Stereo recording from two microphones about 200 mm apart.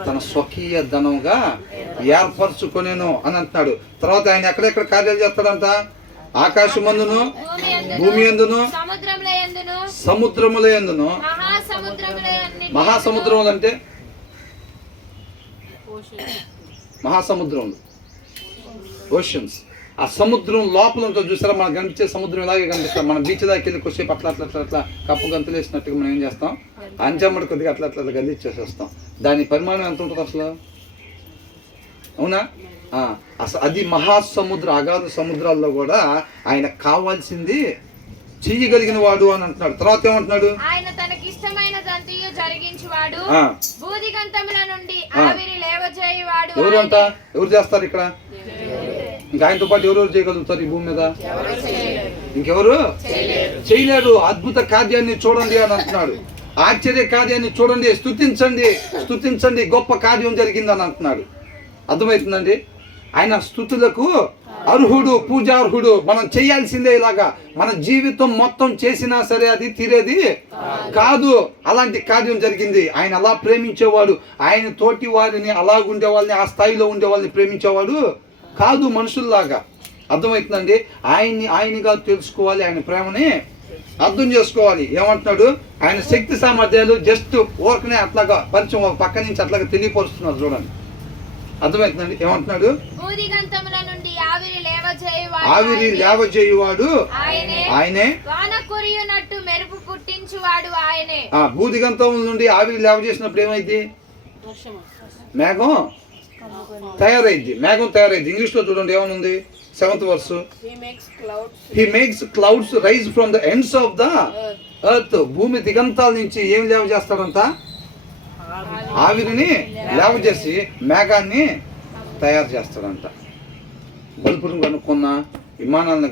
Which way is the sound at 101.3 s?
50° left (ahead or behind).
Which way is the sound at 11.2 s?
15° right (ahead or behind).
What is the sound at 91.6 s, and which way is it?
Speech, 50° left (ahead or behind).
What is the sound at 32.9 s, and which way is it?
Speech, 50° left (ahead or behind).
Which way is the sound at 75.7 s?
50° left (ahead or behind).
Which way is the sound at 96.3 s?
50° left (ahead or behind).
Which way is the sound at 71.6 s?
50° left (ahead or behind).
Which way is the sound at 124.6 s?
50° left (ahead or behind).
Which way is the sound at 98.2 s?
15° right (ahead or behind).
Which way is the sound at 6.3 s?
50° left (ahead or behind).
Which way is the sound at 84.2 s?
50° left (ahead or behind).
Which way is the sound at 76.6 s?
20° left (ahead or behind).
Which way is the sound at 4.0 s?
50° left (ahead or behind).